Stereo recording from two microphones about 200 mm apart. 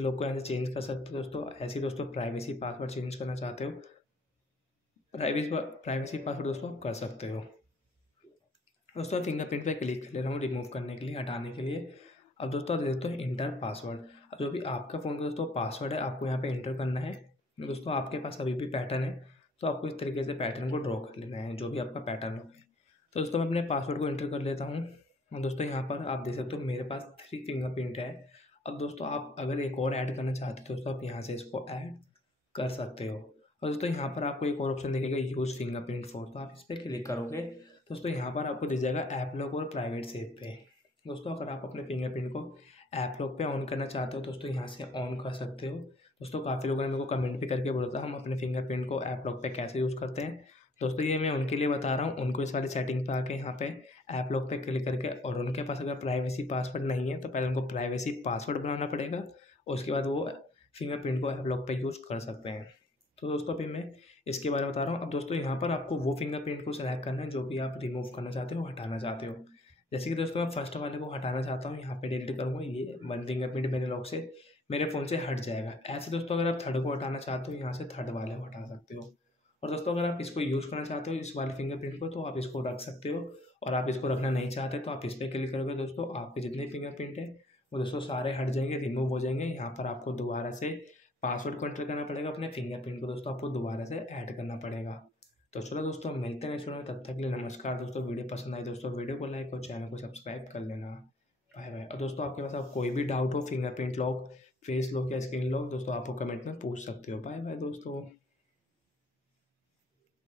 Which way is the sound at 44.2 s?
25° left (ahead or behind).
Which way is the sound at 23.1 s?
30° left (ahead or behind).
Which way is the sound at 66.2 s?
30° left (ahead or behind).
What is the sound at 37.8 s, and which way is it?
A man's voice, 35° left (ahead or behind).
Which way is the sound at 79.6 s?
30° left (ahead or behind).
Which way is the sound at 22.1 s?
30° left (ahead or behind).